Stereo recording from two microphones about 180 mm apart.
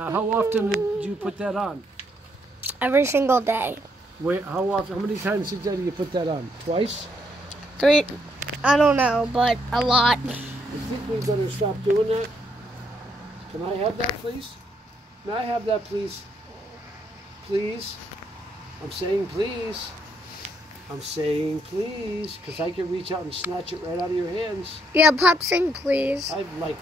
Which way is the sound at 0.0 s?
10° right (ahead or behind).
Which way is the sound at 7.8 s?
Centre (ahead or behind).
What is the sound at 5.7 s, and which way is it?
Speech, 25° right (ahead or behind).